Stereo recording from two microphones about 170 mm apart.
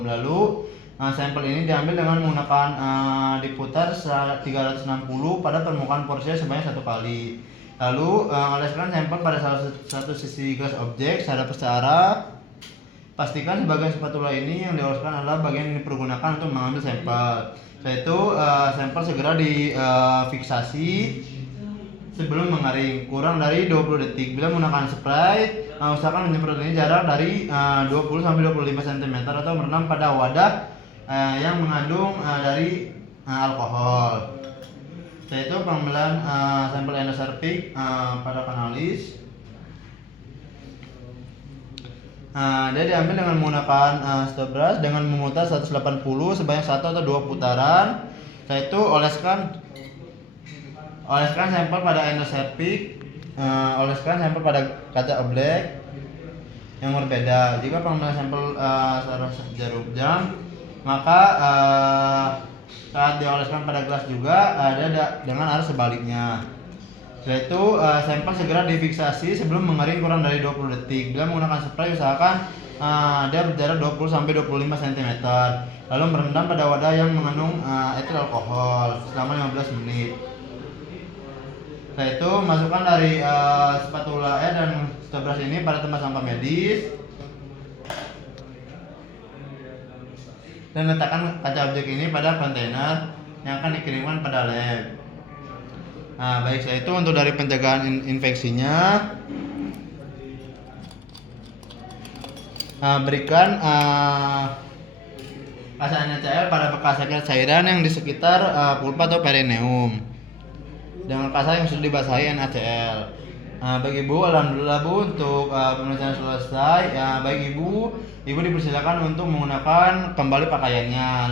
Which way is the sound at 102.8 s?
60° right (ahead or behind).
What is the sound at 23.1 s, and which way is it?
A man's voice, 65° right (ahead or behind).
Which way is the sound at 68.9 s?
70° right (ahead or behind).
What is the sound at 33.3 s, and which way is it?
A man's voice, 70° right (ahead or behind).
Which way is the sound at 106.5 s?
75° right (ahead or behind).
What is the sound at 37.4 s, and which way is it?
Mantra, 80° right.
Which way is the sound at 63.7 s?
70° right (ahead or behind).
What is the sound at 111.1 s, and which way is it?
A man's voice, 70° right (ahead or behind).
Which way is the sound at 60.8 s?
70° right (ahead or behind).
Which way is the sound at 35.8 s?
75° right (ahead or behind).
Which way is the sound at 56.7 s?
75° right (ahead or behind).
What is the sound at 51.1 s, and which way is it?
A man's voice, 70° right (ahead or behind).